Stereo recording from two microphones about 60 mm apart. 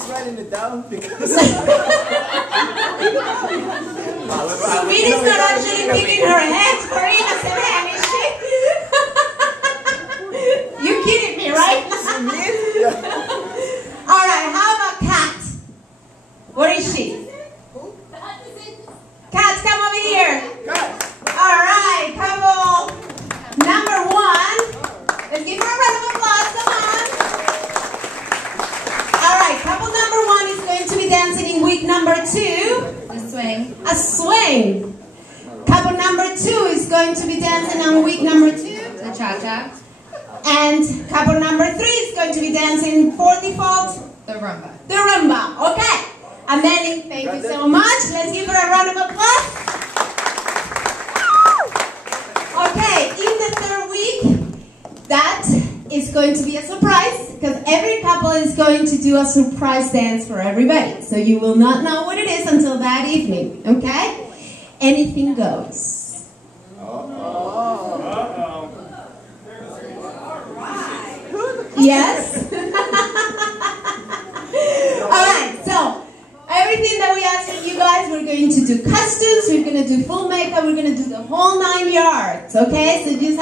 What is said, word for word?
Writing it down because Subiri's not actually picking her head. Karina said, "Honey, shit." You kidding me, right? Yeah. All right. How about Kat? Where is she? Kat, come over here. All right, come on. Number one. Let's give her a round of applause. Come on. All right, couple number one is going to be dancing in week number two. A swing. A swing. Couple number two is going to be dancing on week number two. The cha-cha. And couple number three is going to be dancing for default. The rumba. The rumba. Okay. Amanda, thank you so much. Let's give her a round of applause. Okay, in the third week, that is going to be a surprise because every couple is going to do a surprise dance for everybody. So you will not know what it is until that evening, okay? Anything goes. Uh-oh. Uh-oh. Yes? All right, so everything that we asked from you guys, we're going to do costumes, we're going to do full makeup, we're going to do the whole nine yards, okay? So just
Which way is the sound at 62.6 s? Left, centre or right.
Right.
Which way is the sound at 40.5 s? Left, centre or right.
Right.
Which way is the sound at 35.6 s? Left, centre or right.
Right.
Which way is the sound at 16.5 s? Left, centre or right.
Right.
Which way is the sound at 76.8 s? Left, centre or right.
Right.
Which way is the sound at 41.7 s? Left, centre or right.
Right.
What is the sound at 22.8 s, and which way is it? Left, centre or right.
Clapping, left.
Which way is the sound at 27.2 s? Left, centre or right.
Left.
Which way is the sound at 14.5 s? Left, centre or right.
Right.